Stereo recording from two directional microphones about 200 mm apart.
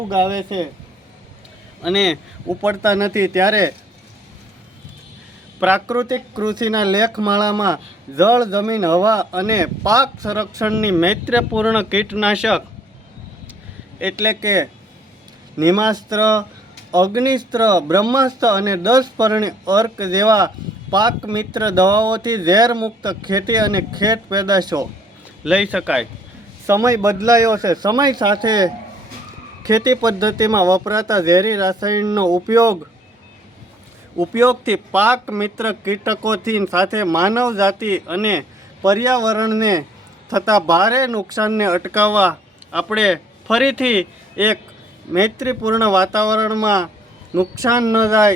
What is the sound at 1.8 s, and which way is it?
Speech, centre (ahead or behind).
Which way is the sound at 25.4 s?
5° right (ahead or behind).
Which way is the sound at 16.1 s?
20° right (ahead or behind).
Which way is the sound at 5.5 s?
10° right (ahead or behind).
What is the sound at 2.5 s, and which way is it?
Speech, 10° right (ahead or behind).